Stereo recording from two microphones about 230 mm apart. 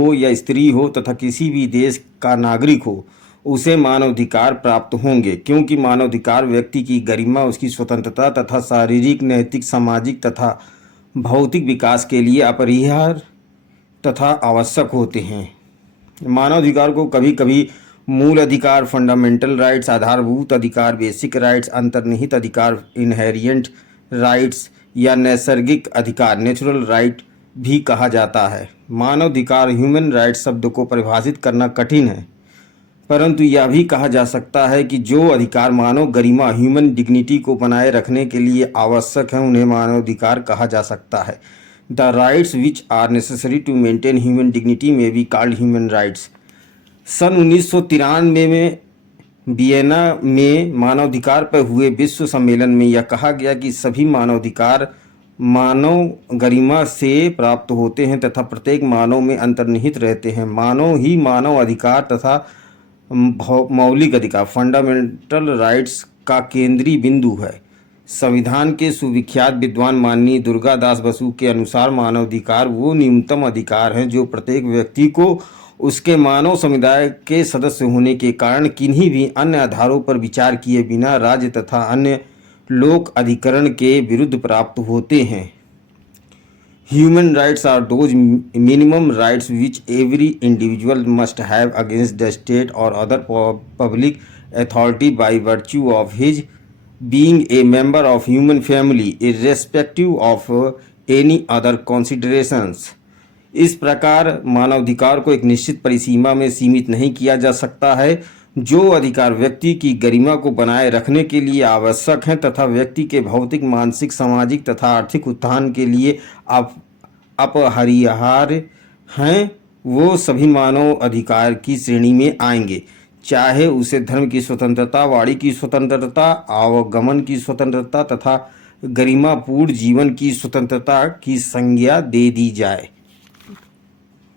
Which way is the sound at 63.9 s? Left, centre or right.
Left.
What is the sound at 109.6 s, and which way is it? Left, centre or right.
Speech, centre.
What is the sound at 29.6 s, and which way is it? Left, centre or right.
Speech, left.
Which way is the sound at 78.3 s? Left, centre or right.
Left.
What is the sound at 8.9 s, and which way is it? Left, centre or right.
Speech, centre.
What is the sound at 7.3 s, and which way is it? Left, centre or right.
Speech, left.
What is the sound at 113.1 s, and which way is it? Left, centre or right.
Speech, left.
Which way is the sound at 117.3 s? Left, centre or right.
Left.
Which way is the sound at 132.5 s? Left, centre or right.
Left.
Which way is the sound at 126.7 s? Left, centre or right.
Left.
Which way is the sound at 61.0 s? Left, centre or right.
Centre.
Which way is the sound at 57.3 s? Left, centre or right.
Left.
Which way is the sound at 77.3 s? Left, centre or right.
Left.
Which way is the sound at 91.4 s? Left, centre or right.
Left.